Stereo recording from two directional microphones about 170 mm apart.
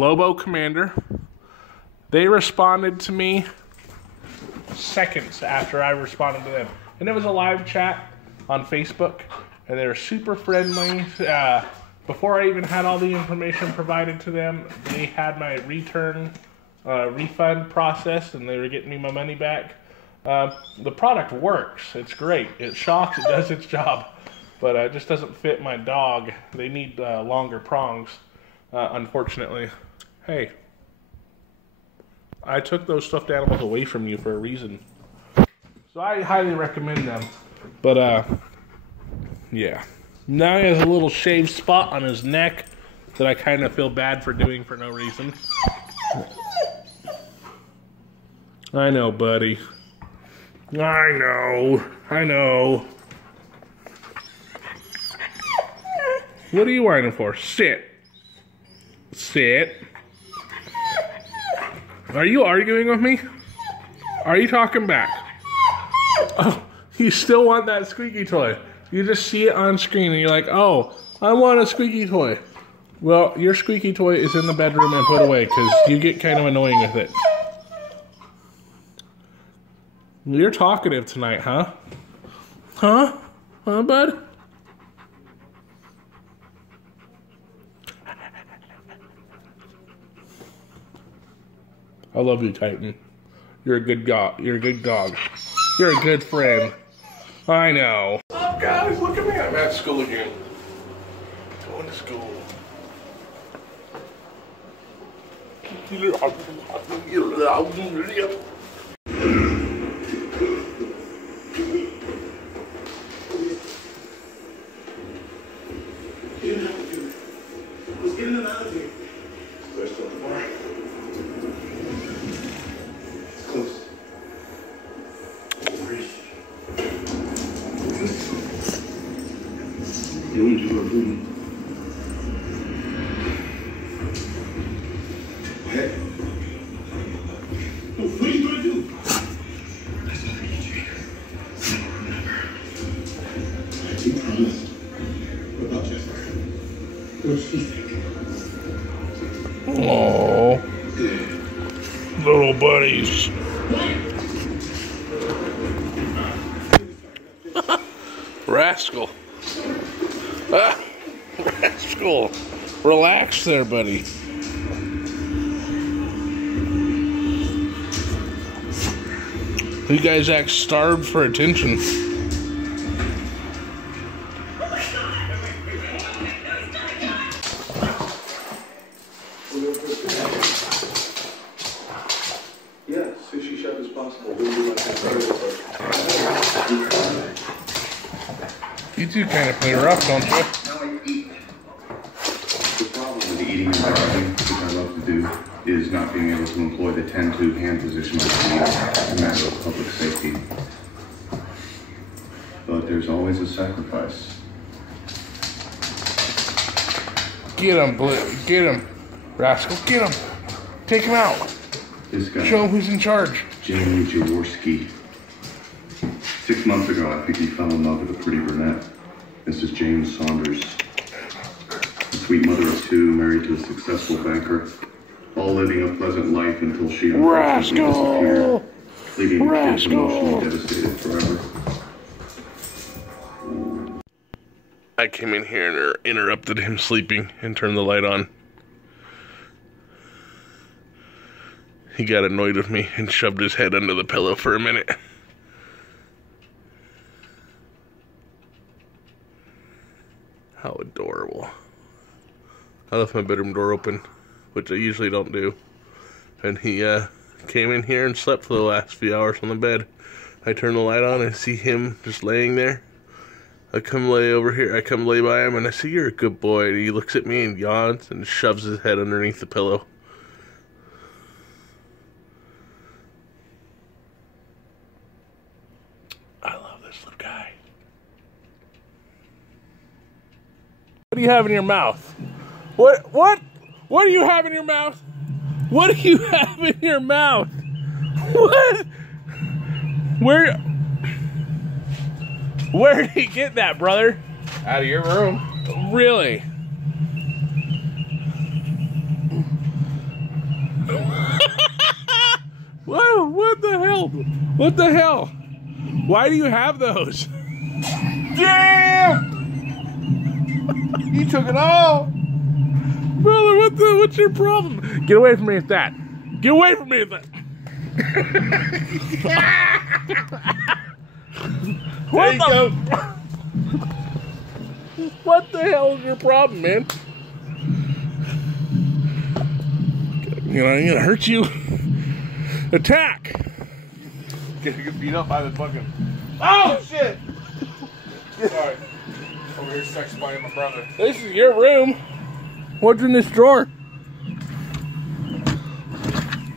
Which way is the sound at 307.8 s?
15° right (ahead or behind).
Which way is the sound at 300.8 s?
45° left (ahead or behind).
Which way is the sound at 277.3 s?
30° left (ahead or behind).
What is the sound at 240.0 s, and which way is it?
Snort, 20° right (ahead or behind).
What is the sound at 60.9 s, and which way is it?
Dog, 15° right (ahead or behind).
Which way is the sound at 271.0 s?
20° left (ahead or behind).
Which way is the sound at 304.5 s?
40° left (ahead or behind).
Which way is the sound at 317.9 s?
70° right (ahead or behind).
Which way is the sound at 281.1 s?
20° right (ahead or behind).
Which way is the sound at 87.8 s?
40° left (ahead or behind).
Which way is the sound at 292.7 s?
Centre (ahead or behind).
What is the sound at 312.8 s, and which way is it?
Speech, 35° left (ahead or behind).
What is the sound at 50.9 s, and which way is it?
Speech, 10° right (ahead or behind).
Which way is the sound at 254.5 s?
25° left (ahead or behind).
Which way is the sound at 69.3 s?
35° left (ahead or behind).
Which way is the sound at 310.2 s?
40° left (ahead or behind).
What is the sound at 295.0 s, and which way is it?
Speech, 20° right (ahead or behind).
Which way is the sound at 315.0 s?
15° right (ahead or behind).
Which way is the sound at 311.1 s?
10° right (ahead or behind).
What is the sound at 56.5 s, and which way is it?
Speech, 5° right (ahead or behind).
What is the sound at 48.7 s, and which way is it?
Speech, 35° left (ahead or behind).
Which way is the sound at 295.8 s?
40° left (ahead or behind).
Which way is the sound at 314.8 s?
Centre (ahead or behind).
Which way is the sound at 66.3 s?
30° left (ahead or behind).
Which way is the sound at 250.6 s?
25° left (ahead or behind).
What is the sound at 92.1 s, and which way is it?
Speech, 35° left (ahead or behind).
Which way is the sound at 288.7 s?
15° right (ahead or behind).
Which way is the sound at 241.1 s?
15° right (ahead or behind).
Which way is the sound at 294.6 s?
5° right (ahead or behind).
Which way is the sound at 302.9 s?
30° left (ahead or behind).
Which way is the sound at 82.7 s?
35° left (ahead or behind).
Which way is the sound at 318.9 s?
45° right (ahead or behind).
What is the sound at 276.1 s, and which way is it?
Whispering, 30° left (ahead or behind).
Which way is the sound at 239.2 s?
15° right (ahead or behind).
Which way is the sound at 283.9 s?
35° right (ahead or behind).